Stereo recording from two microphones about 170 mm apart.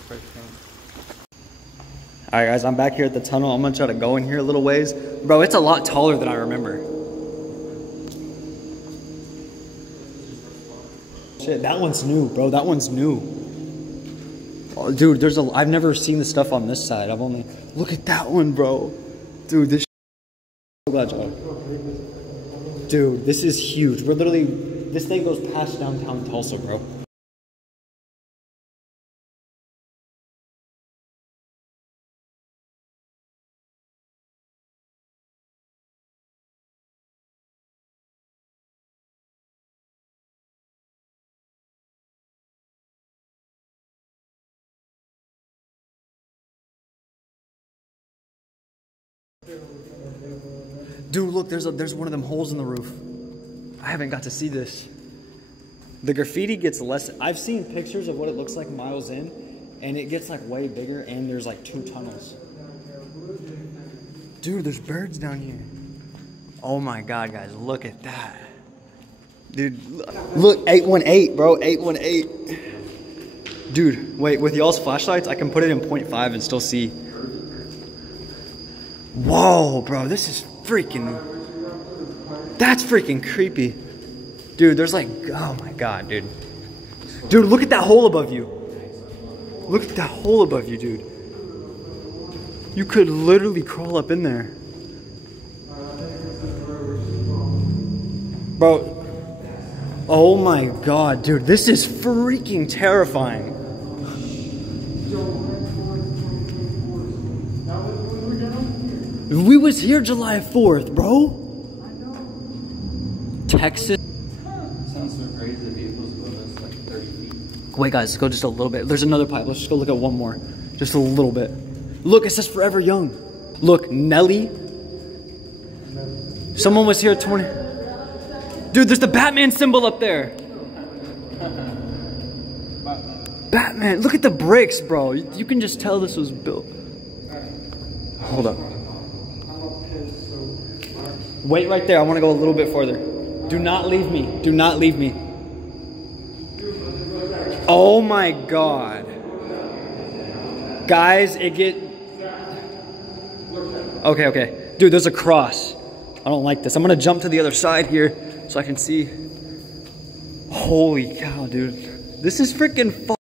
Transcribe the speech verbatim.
Alright guys, I'm back here at the tunnel. I'm gonna try to go in here a little ways. Bro, it's a lot taller than I remember. Shit, that one's new, bro. That one's new. Oh, dude, there's a. I've never seen the stuff on this side. I've only. Look at that one, bro. Dude, this. So glad y'all. Dude, this is huge. We're literally. This thing goes past downtown Tulsa, bro. Dude, look, there's a, there's one of them holes in the roof. I haven't got to see this. The graffiti gets less. I've seen pictures of what it looks like miles in, and it gets like way bigger, and there's like two tunnels. Dude, there's birds down here. Oh my God, guys, look at that. Dude, look, eight one eight, bro, eight one eight. Dude, wait, with y'all's flashlights, I can put it in point five and still see. Whoa, bro, this is freaking, that's freaking creepy. Dude, there's like, oh my God, dude. Dude, look at that hole above you. Look at that hole above you, dude. You could literally crawl up in there. Bro, oh my God, dude, this is freaking terrifying. We was here July fourth, bro. I know. Texas. Sounds so crazy. The vehicles above us like thirty feet. Wait, guys, let's go just a little bit. There's another pipe. Let's just go look at one more. Just a little bit. Look, it says Forever Young. Look, Nelly. Someone was here at twenty. Dude, there's the Batman symbol up there. Batman. Look at the bricks, bro. You can just tell this was built. Hold up. Wait right there. I want to go a little bit further. Do not leave me. Do not leave me. Oh my God. Guys, it get... Okay, okay. Dude, there's a cross. I don't like this. I'm going to jump to the other side here so I can see. Holy cow, dude. This is freaking fun.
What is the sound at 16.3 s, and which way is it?
Speech, 15° left (ahead or behind).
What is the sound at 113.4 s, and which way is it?
Speech, 30° left (ahead or behind).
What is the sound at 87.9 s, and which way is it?
Speech, 25° left (ahead or behind).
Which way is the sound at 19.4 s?
15° left (ahead or behind).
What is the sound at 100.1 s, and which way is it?
A man's voice, 30° left (ahead or behind).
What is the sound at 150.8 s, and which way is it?
A man's voice, 20° left (ahead or behind).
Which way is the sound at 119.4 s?
50° left (ahead or behind).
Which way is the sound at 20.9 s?
45° left (ahead or behind).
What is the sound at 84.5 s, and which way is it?
Speech, 20° left (ahead or behind).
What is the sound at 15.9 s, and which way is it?
A man's voice, 40° left (ahead or behind).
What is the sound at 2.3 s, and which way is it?
Speech, 10° left (ahead or behind).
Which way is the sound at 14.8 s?
25° left (ahead or behind).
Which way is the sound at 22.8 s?
50° left (ahead or behind).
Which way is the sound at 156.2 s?
35° left (ahead or behind).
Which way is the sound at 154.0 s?
15° left (ahead or behind).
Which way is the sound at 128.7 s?
10° left (ahead or behind).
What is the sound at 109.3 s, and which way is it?
Speech, 35° left (ahead or behind).